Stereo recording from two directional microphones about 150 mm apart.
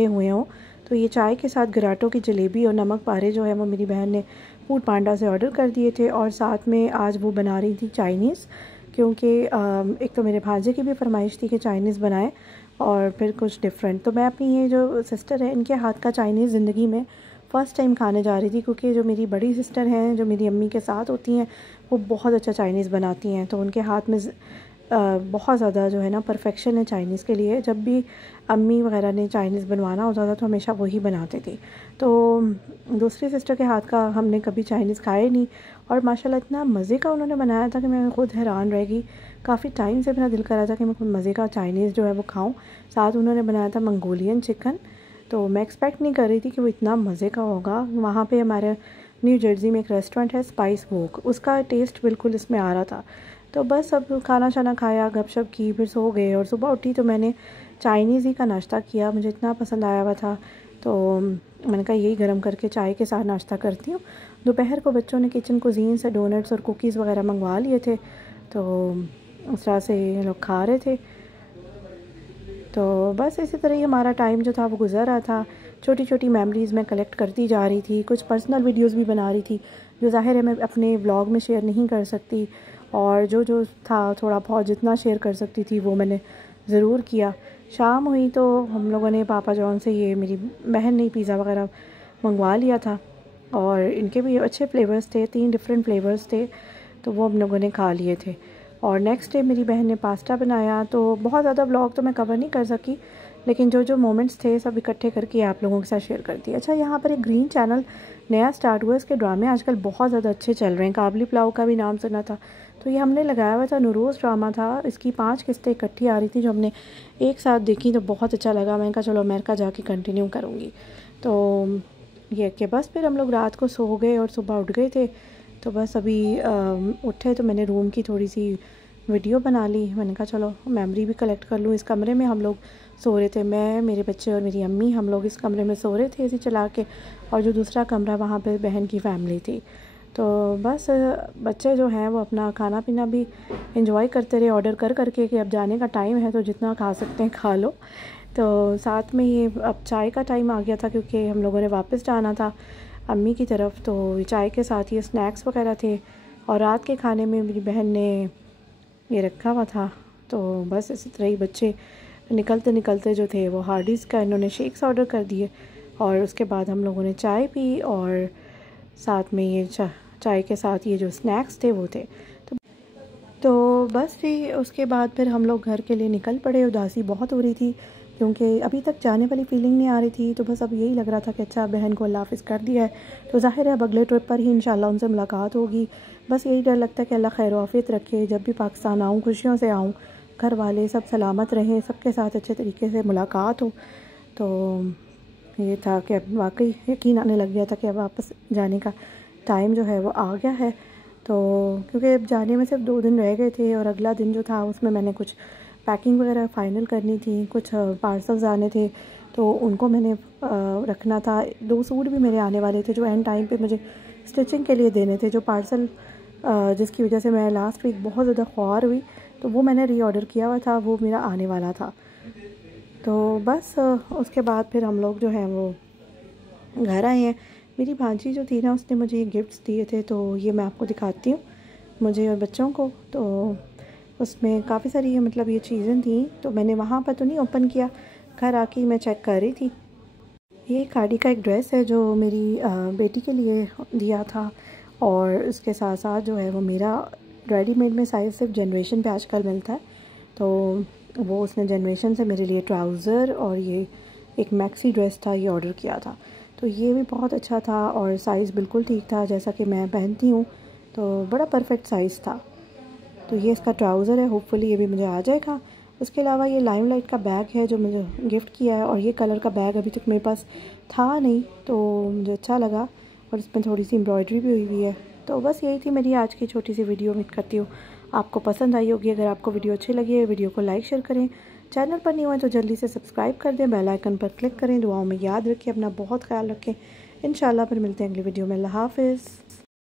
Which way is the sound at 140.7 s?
30° right (ahead or behind).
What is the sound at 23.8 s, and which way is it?
A woman's voice, 20° right (ahead or behind).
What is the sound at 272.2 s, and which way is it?
A woman's voice, 30° right (ahead or behind).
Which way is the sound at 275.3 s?
20° right (ahead or behind).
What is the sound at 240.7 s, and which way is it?
A woman's voice, 5° right (ahead or behind).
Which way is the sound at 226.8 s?
Centre (ahead or behind).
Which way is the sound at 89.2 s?
10° right (ahead or behind).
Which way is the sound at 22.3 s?
10° right (ahead or behind).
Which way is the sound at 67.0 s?
15° right (ahead or behind).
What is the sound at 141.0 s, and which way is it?
A woman's voice, 10° right (ahead or behind).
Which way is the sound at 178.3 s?
20° right (ahead or behind).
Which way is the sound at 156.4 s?
Centre (ahead or behind).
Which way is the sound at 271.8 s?
15° right (ahead or behind).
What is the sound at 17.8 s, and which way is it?
A woman's voice, 20° right (ahead or behind).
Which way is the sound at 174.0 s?
10° right (ahead or behind).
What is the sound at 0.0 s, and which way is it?
A woman's voice, 15° right (ahead or behind).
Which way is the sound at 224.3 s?
Centre (ahead or behind).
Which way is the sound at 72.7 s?
5° right (ahead or behind).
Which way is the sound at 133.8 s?
Centre (ahead or behind).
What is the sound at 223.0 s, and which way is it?
A woman's voice, 10° right (ahead or behind).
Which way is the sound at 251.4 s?
25° right (ahead or behind).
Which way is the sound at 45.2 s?
10° right (ahead or behind).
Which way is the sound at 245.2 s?
20° right (ahead or behind).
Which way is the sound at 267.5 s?
35° right (ahead or behind).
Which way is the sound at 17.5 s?
10° right (ahead or behind).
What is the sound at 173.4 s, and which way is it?
A woman's voice, 5° left (ahead or behind).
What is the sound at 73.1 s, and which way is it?
A woman's voice, 20° right (ahead or behind).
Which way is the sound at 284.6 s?
5° left (ahead or behind).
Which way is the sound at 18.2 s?
10° right (ahead or behind).